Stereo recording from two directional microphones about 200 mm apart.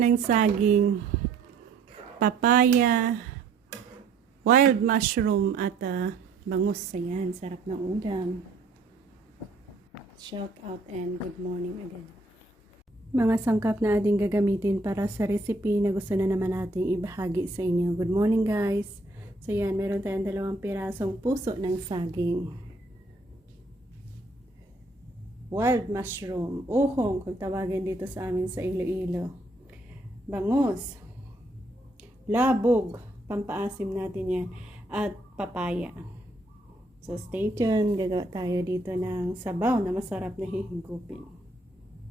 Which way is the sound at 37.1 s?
5° right (ahead or behind).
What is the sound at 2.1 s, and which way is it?
Speech, 45° right (ahead or behind).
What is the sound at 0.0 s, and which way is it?
A woman's voice, 35° right (ahead or behind).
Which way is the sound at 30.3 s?
10° right (ahead or behind).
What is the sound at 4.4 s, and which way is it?
A woman's voice, 45° right (ahead or behind).